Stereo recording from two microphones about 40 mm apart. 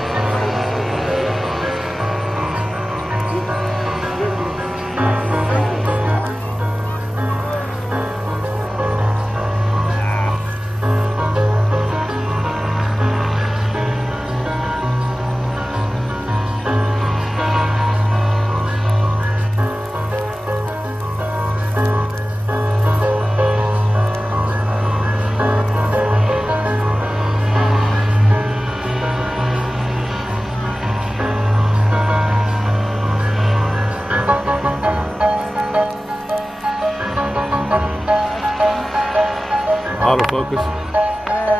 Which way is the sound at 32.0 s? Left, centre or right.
Centre.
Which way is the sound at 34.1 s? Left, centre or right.
Right.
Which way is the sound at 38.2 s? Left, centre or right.
Centre.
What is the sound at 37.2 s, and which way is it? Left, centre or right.
Music, right.